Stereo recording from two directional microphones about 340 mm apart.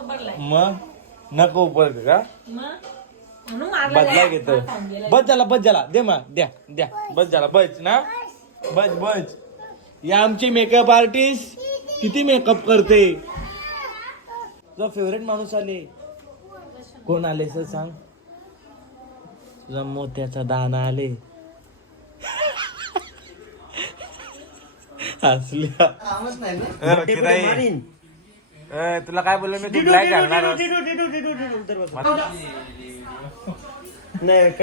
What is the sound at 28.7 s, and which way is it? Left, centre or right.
Speech, centre.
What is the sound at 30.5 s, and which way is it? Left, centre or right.
A man's voice, left.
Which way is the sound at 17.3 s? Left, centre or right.
Centre.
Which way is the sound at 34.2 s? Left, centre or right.
Left.